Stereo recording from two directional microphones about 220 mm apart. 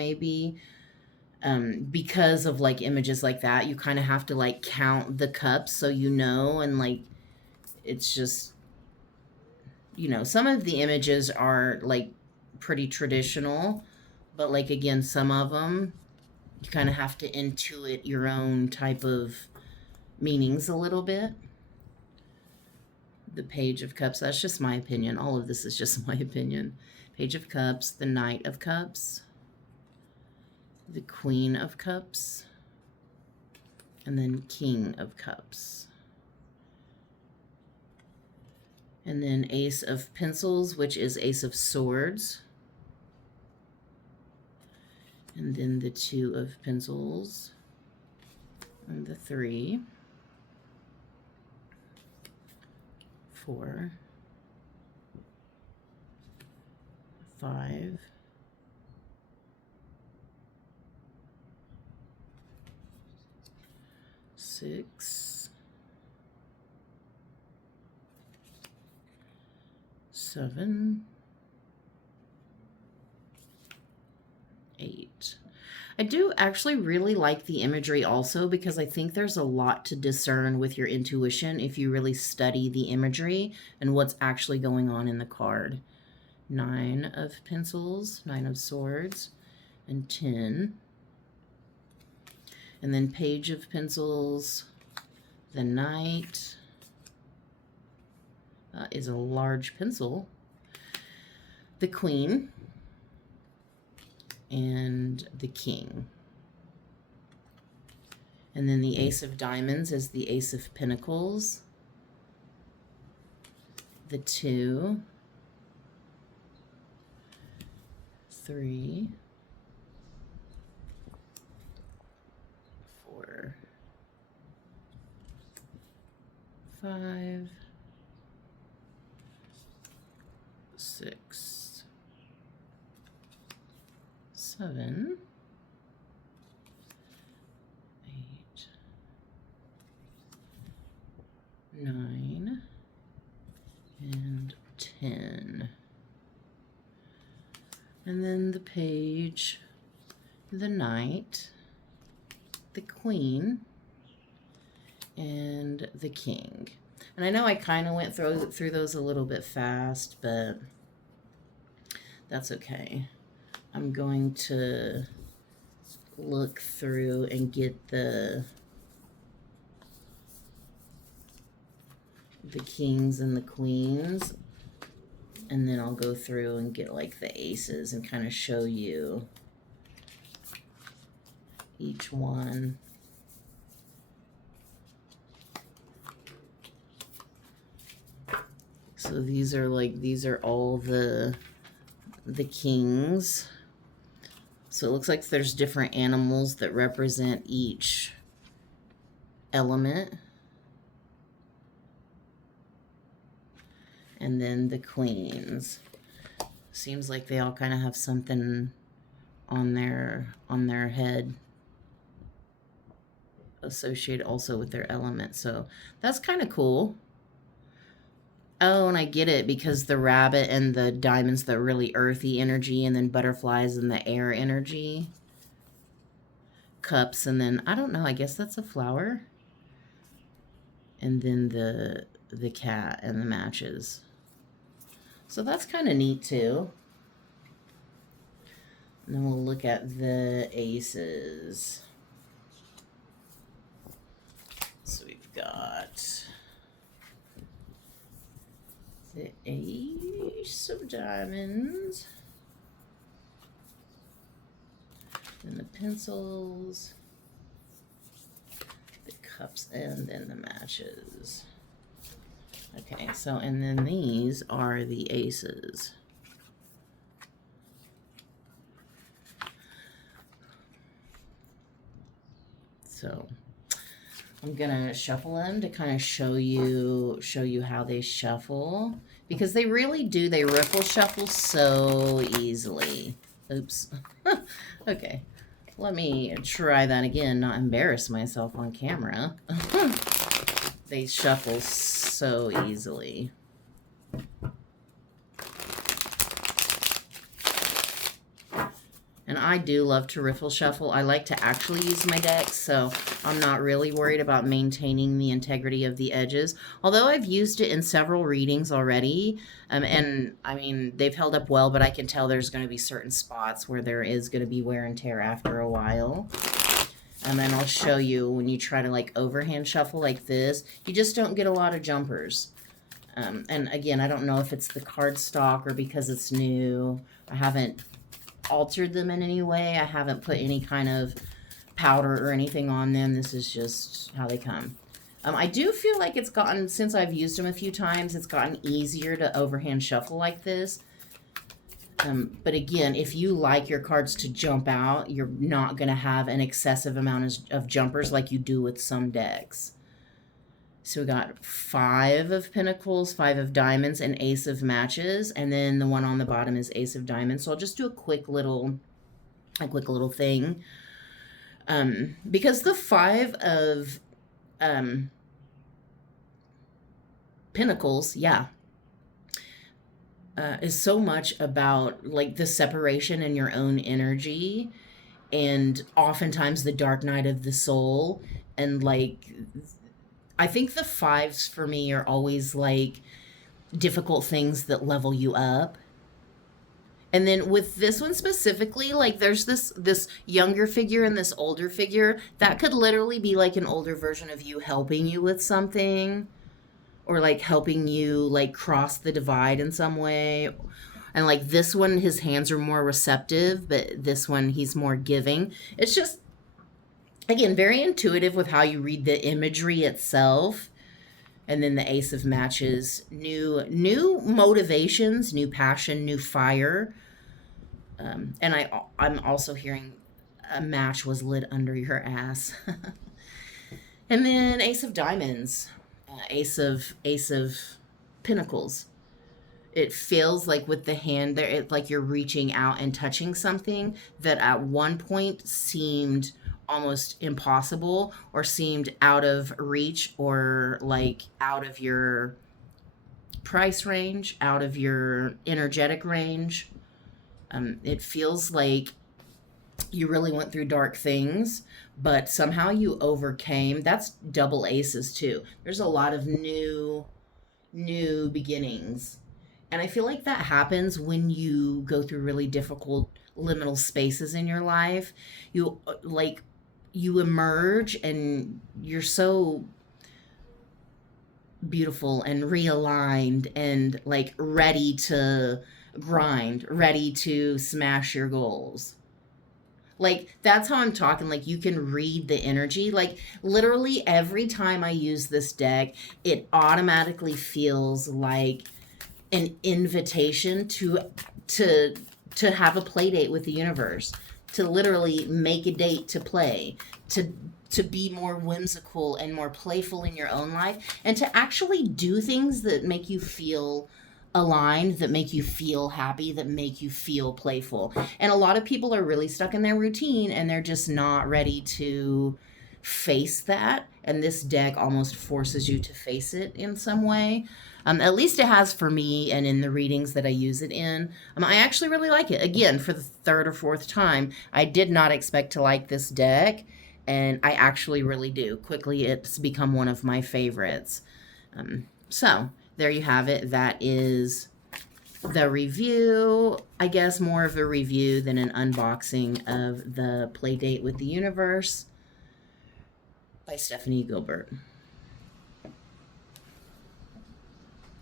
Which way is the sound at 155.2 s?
55° left (ahead or behind).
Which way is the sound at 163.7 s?
50° left (ahead or behind).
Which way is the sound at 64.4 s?
55° left (ahead or behind).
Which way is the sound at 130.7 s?
55° left (ahead or behind).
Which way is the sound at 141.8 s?
55° left (ahead or behind).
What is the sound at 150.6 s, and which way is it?
Speech, 50° left (ahead or behind).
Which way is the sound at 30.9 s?
50° left (ahead or behind).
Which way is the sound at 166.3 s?
55° left (ahead or behind).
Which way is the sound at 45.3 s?
55° left (ahead or behind).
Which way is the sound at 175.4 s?
55° left (ahead or behind).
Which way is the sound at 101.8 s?
50° left (ahead or behind).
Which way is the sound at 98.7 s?
55° left (ahead or behind).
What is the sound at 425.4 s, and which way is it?
Speech, 50° left (ahead or behind).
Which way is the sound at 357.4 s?
50° left (ahead or behind).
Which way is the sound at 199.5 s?
50° left (ahead or behind).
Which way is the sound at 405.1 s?
50° left (ahead or behind).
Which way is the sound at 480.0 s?
55° left (ahead or behind).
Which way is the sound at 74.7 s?
55° left (ahead or behind).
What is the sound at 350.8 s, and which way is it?
Speech, 55° left (ahead or behind).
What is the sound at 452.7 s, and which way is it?
A woman's voice, 50° left (ahead or behind).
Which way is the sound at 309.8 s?
50° left (ahead or behind).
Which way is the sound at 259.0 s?
55° left (ahead or behind).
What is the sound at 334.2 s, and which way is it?
Speech, 55° left (ahead or behind).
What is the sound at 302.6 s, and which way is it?
Speech, 50° left (ahead or behind).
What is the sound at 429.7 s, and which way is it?
Speech, 50° left (ahead or behind).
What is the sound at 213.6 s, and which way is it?
Speech, 50° left (ahead or behind).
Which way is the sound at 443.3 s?
55° left (ahead or behind).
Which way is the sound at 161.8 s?
50° left (ahead or behind).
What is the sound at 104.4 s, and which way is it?
Speech, 50° left (ahead or behind).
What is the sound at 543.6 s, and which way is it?
Speech, 50° left (ahead or behind).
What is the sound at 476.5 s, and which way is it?
Speech, 55° left (ahead or behind).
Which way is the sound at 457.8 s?
50° left (ahead or behind).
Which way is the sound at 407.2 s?
50° left (ahead or behind).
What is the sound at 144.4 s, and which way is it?
Speech, 50° left (ahead or behind).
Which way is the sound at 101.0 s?
55° left (ahead or behind).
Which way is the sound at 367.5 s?
50° left (ahead or behind).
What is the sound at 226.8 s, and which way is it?
Speech, 55° left (ahead or behind).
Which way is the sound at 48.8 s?
50° left (ahead or behind).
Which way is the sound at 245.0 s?
50° left (ahead or behind).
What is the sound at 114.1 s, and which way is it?
Speech, 55° left (ahead or behind).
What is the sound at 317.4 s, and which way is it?
Speech, 50° left (ahead or behind).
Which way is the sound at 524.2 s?
55° left (ahead or behind).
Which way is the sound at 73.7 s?
5° left (ahead or behind).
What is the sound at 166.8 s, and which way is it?
Speech, 50° left (ahead or behind).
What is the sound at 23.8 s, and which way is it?
Speech, 50° left (ahead or behind).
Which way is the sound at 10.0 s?
50° left (ahead or behind).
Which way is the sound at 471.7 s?
50° left (ahead or behind).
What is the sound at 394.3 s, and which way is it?
Speech, 50° left (ahead or behind).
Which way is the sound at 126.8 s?
55° left (ahead or behind).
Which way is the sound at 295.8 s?
10° left (ahead or behind).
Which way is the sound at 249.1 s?
55° left (ahead or behind).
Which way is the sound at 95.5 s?
50° left (ahead or behind).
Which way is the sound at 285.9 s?
50° left (ahead or behind).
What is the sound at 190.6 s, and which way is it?
Speech, 40° left (ahead or behind).